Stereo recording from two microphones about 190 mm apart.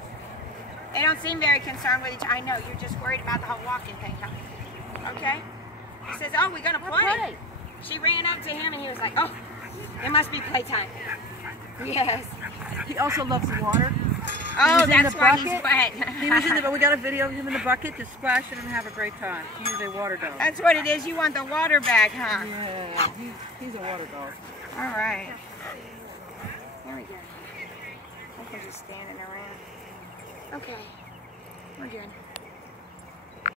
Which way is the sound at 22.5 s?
25° right (ahead or behind).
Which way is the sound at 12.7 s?
15° right (ahead or behind).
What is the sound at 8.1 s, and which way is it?
Speech, 30° left (ahead or behind).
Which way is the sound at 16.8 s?
15° right (ahead or behind).